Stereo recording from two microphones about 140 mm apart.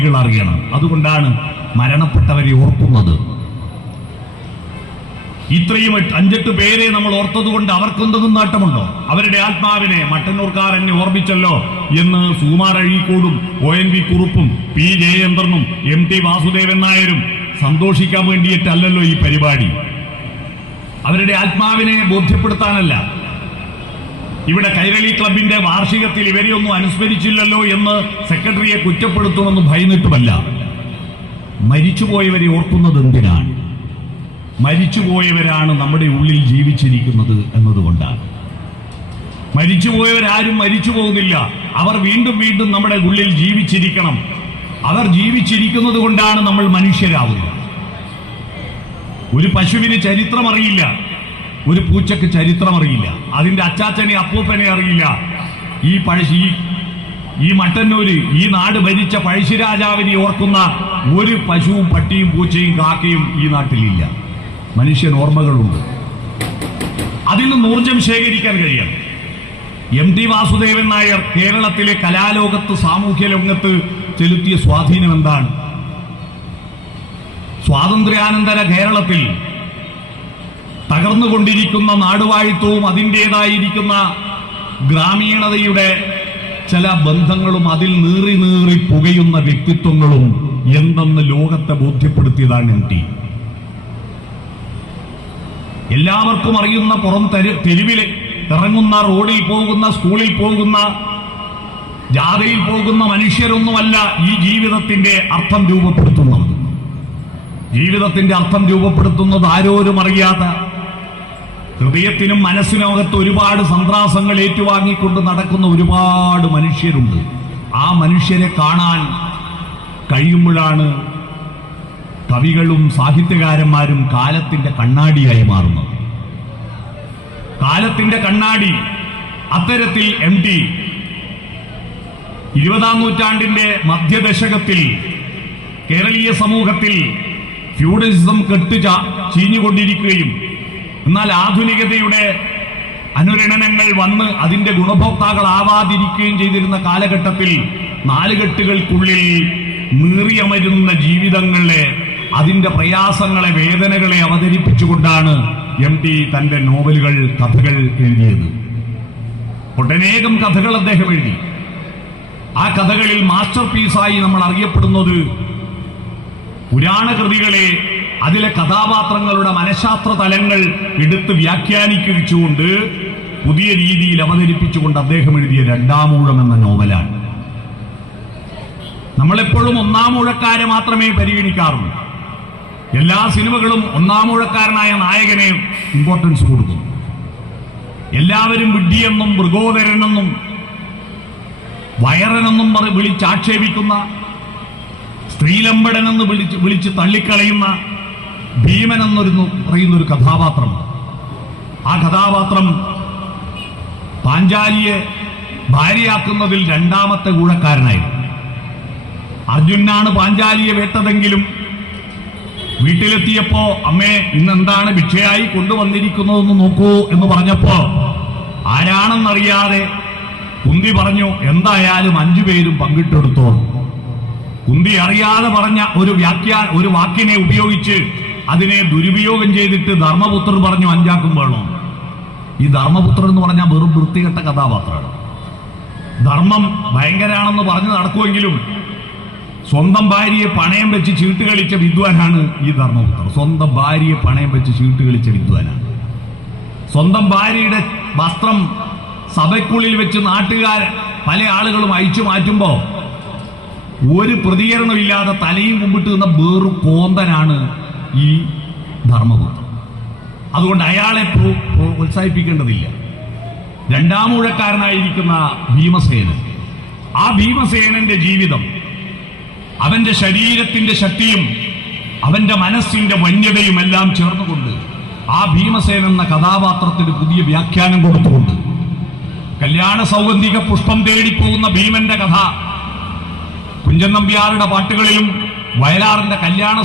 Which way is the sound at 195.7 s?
40° left (ahead or behind).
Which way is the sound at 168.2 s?
45° left (ahead or behind).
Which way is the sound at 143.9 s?
45° left (ahead or behind).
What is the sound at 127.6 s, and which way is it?
A man's voice, 40° left (ahead or behind).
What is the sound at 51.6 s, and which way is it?
A man's voice, 40° left (ahead or behind).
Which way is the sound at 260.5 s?
40° left (ahead or behind).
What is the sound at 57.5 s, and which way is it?
A man's voice, 40° left (ahead or behind).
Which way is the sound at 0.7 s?
45° left (ahead or behind).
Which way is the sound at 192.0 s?
40° left (ahead or behind).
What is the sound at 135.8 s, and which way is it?
A man's voice, 40° left (ahead or behind).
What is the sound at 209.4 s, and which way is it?
A man's voice, 45° left (ahead or behind).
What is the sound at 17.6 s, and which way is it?
A man's voice, 45° left (ahead or behind).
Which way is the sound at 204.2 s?
45° left (ahead or behind).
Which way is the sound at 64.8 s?
45° left (ahead or behind).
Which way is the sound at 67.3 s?
50° left (ahead or behind).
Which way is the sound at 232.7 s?
45° left (ahead or behind).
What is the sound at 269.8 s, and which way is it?
A man's voice, 40° left (ahead or behind).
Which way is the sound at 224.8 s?
35° left (ahead or behind).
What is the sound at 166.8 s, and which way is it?
A man's voice, 45° left (ahead or behind).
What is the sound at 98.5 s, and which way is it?
A man's voice, 45° left (ahead or behind).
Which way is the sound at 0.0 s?
45° left (ahead or behind).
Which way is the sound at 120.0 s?
40° left (ahead or behind).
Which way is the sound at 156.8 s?
40° left (ahead or behind).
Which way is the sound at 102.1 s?
45° left (ahead or behind).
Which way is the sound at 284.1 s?
35° left (ahead or behind).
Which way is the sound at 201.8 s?
40° left (ahead or behind).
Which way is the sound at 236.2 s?
40° left (ahead or behind).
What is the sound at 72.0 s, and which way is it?
A man's voice, 45° left (ahead or behind).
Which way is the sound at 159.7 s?
45° left (ahead or behind).